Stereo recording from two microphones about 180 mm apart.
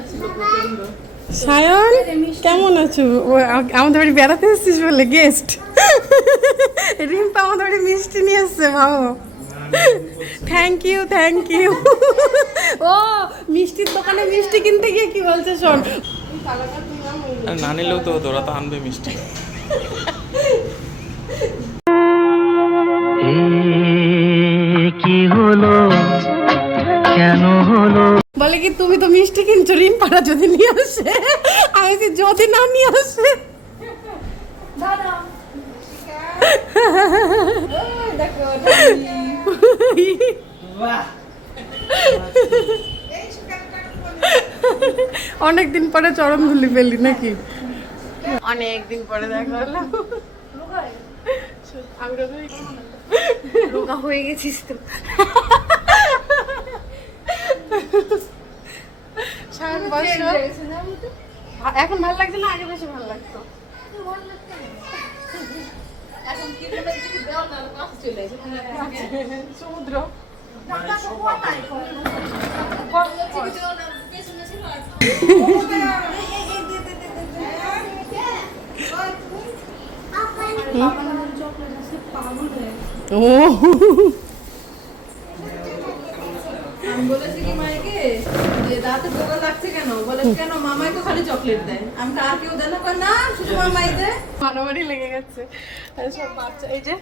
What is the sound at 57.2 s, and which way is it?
Chuckle, centre (ahead or behind).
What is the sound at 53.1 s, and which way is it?
A woman's voice, 5° right (ahead or behind).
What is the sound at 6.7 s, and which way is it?
A woman's voice, 15° right (ahead or behind).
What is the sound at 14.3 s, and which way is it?
Speech, 55° right (ahead or behind).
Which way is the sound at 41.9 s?
5° left (ahead or behind).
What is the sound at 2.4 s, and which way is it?
A woman's voice, 35° right (ahead or behind).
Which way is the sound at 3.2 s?
10° right (ahead or behind).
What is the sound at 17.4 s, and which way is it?
Speech, centre (ahead or behind).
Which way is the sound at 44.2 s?
5° right (ahead or behind).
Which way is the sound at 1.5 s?
25° right (ahead or behind).